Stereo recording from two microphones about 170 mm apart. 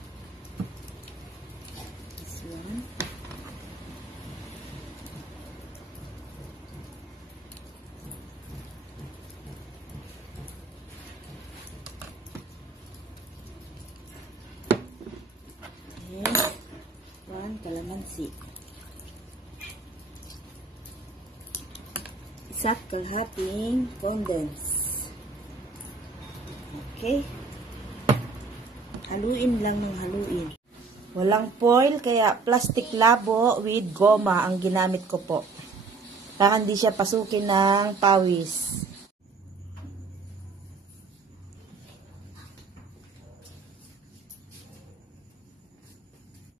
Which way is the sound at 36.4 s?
20° right (ahead or behind).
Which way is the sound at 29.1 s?
45° left (ahead or behind).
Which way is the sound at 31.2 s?
20° right (ahead or behind).